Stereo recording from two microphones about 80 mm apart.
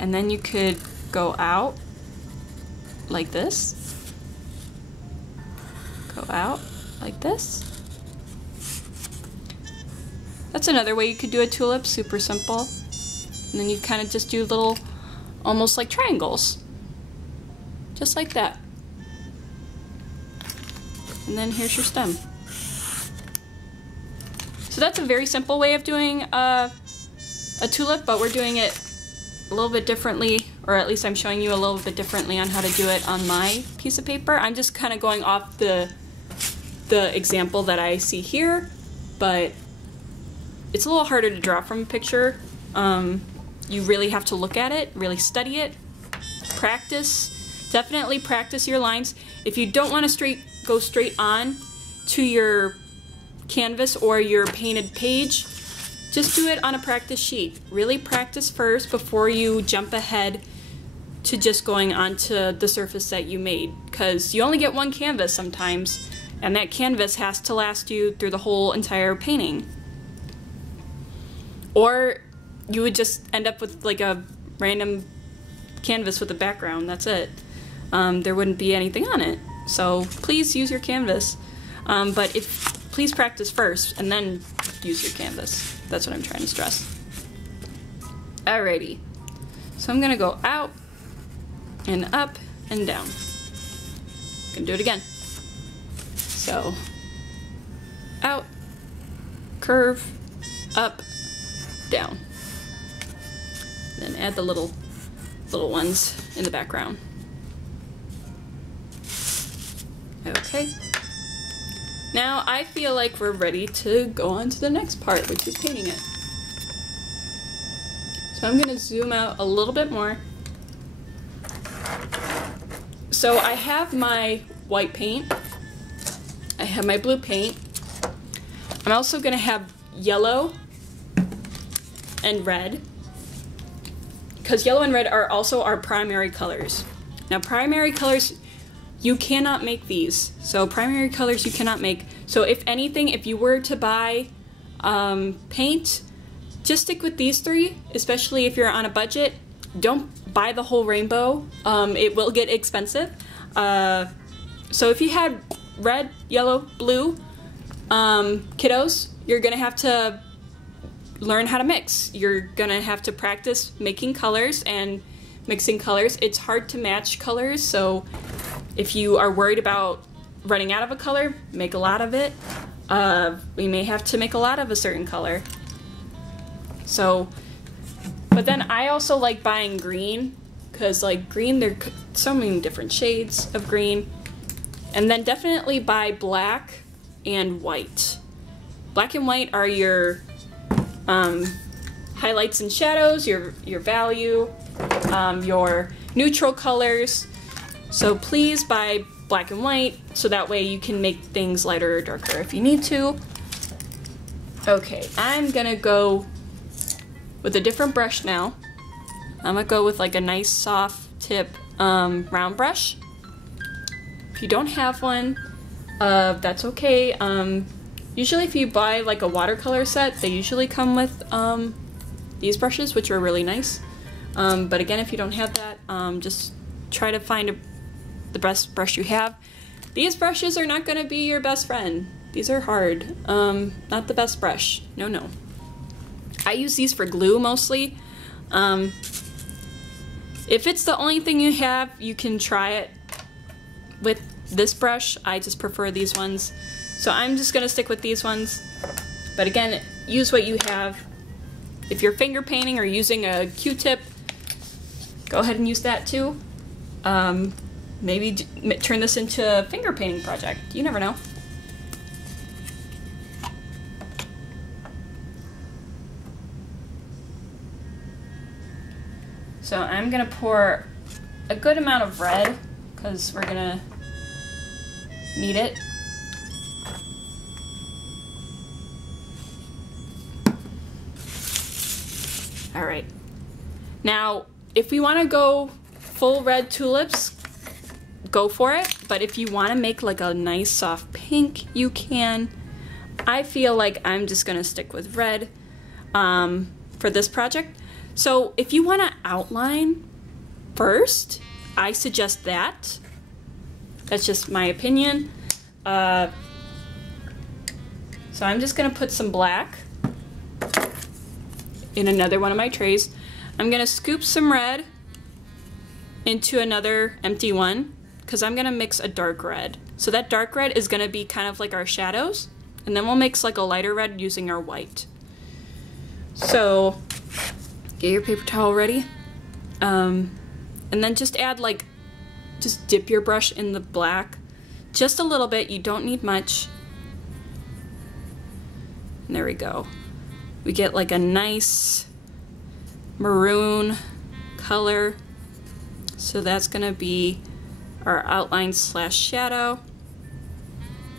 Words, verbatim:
And then you could go out like this. Go out like this. That's another way you could do a tulip, super simple. And then you kind of just do little, almost like triangles. Just like that. And then here's your stem. So that's a very simple way of doing a, a tulip, but we're doing it a little bit differently, or at least I'm showing you a little bit differently on how to do it on my piece of paper. I'm just kind of going off the, the example that I see here, but it's a little harder to draw from a picture. Um, you really have to look at it, really study it, practice. Definitely practice your lines. If you don't want to straight go straight on to your canvas or your painted page, just do it on a practice sheet. Really practice first before you jump ahead to just going onto the surface that you made, because you only get one canvas sometimes, and that canvas has to last you through the whole entire painting. Or you would just end up with like a random canvas with a background, that's it. Um, there wouldn't be anything on it. So please use your canvas. Um, but if please practice first and then use your canvas. That's what I'm trying to stress. Alrighty. So I'm gonna go out and up and down. Gonna do it again. So out, curve, up, down. Then add the little little ones in the background. Okay. Now I feel like we're ready to go on to the next part, which is painting it. So I'm gonna zoom out a little bit more. So I have my white paint. I have my blue paint. I'm also gonna have yellow and red, because yellow and red are also our primary colors. Now primary colors, you cannot make these. So primary colors you cannot make. So if anything, if you were to buy um, paint, just stick with these three, especially if you're on a budget. Don't buy the whole rainbow. Um, it will get expensive. Uh, so if you had red, yellow, blue, um, kiddos, you're gonna have to learn how to mix. You're gonna have to practice making colors and mixing colors. It's hard to match colors, so if you are worried about running out of a color, make a lot of it. Uh, we may have to make a lot of a certain color. So, but then I also like buying green, because like green, there are so many different shades of green. And then definitely buy black and white. Black and white are your um, highlights and shadows, your, your value, um, your neutral colors. So please buy black and white so that way you can make things lighter or darker if you need to. Okay, I'm gonna go with a different brush now. I'm gonna go with like a nice soft tip um, round brush. If you don't have one, uh, that's okay. Um, usually if you buy like a watercolor set, they usually come with um, these brushes, which are really nice. Um, but again, if you don't have that, um, just try to find a, the best brush you have. These brushes are not gonna be your best friend. These are hard. Um, not the best brush. No, no. I use these for glue mostly. Um, if it's the only thing you have, you can try it with this brush. I just prefer these ones. So I'm just gonna stick with these ones. But again, use what you have. If you're finger painting or using a Q-tip, go ahead and use that too. Um, maybe d turn this into a finger painting project. You never know. So I'm gonna pour a good amount of red because we're gonna need it. All right. Now, if we wanna go full red tulips, go for it. But if you wanna make like a nice soft pink, you can. I feel like I'm just gonna stick with red um, for this project. So if you want to outline first, I suggest that. That's just my opinion. Uh, so I'm just going to put some black in another one of my trays. I'm going to scoop some red into another empty one because I'm going to mix a dark red. So that dark red is going to be kind of like our shadows, and then we'll mix like a lighter red using our white. So get your paper towel ready, um, and then just add like, just dip your brush in the black, just a little bit, you don't need much. And there we go. We get like a nice maroon color, so that's gonna be our outline slash shadow.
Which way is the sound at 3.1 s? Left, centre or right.
Centre.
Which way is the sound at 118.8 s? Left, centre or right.
Left.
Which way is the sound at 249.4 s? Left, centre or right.
Centre.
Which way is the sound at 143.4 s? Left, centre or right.
Left.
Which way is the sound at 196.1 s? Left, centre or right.
Centre.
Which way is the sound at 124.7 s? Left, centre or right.
Left.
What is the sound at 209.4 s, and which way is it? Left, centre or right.
Speech, left.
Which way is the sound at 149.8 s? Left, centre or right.
Centre.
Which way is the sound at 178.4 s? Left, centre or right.
Centre.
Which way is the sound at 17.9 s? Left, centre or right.
Left.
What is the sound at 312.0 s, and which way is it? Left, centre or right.
A woman's voice, left.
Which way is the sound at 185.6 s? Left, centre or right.
Left.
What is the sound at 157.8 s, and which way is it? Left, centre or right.
Speech, left.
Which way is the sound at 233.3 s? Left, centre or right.
Left.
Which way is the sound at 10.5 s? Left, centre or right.
Centre.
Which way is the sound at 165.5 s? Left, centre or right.
Left.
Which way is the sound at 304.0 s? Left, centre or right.
Centre.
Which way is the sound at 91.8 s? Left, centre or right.
Centre.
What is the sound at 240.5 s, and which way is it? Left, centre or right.
A woman's voice, centre.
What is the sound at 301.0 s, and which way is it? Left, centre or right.
Speech, centre.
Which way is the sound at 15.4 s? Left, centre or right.
Left.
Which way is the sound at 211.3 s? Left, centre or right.
Left.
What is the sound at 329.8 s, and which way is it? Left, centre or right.
Speech, centre.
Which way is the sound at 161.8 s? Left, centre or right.
Centre.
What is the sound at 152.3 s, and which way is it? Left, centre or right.
A woman's voice, centre.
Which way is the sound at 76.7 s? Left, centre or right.
Centre.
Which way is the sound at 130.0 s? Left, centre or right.
Left.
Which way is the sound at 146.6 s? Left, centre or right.
Left.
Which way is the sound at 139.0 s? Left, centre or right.
Left.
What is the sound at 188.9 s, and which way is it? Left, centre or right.
Speech, left.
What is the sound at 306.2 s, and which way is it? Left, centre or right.
Sheep, centre.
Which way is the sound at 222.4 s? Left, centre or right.
Left.